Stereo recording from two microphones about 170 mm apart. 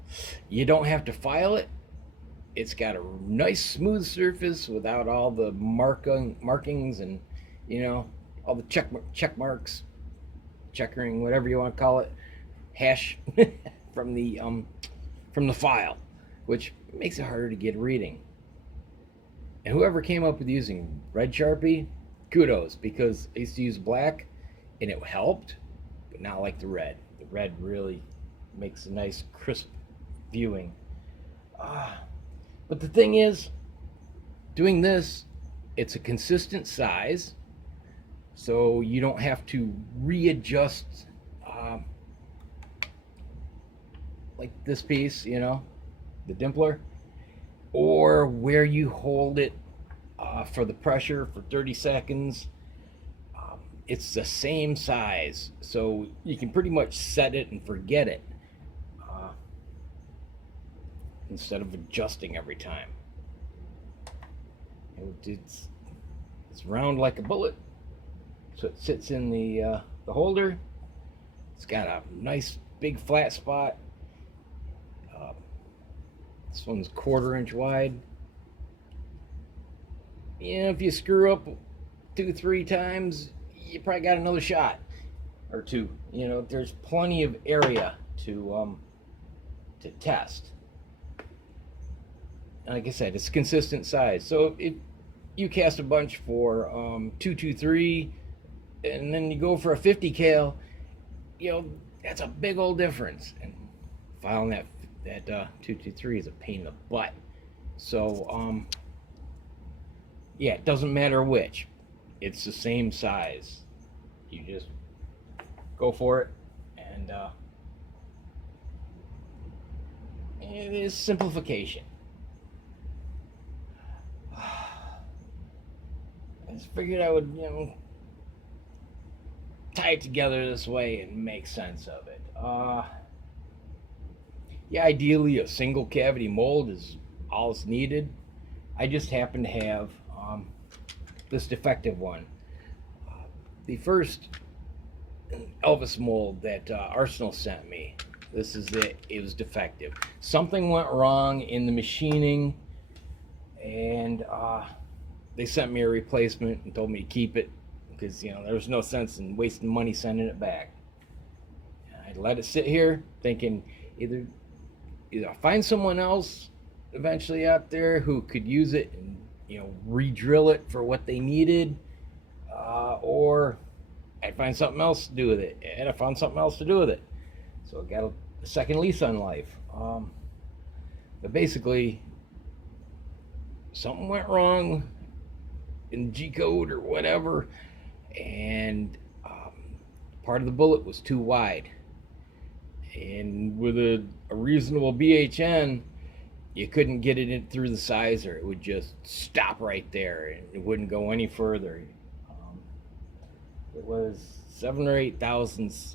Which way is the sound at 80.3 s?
55° right (ahead or behind).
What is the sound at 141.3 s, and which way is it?
A man's voice, 60° right (ahead or behind).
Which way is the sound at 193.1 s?
55° right (ahead or behind).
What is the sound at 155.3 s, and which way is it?
Speech, 50° right (ahead or behind).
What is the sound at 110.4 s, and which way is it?
Speech, 55° right (ahead or behind).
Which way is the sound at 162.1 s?
55° right (ahead or behind).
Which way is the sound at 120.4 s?
55° right (ahead or behind).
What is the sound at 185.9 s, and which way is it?
Speech, 50° right (ahead or behind).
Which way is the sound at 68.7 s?
50° right (ahead or behind).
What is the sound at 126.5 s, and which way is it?
Speech, 50° right (ahead or behind).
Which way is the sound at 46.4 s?
55° right (ahead or behind).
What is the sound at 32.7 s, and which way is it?
Speech, 50° right (ahead or behind).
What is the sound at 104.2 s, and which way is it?
Speech, 55° right (ahead or behind).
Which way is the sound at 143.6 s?
50° right (ahead or behind).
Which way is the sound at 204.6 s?
55° right (ahead or behind).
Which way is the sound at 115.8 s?
45° right (ahead or behind).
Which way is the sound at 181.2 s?
50° right (ahead or behind).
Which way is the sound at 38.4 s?
60° right (ahead or behind).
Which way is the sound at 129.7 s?
55° right (ahead or behind).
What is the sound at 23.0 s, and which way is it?
Speech, 55° right (ahead or behind).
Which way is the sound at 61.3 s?
50° right (ahead or behind).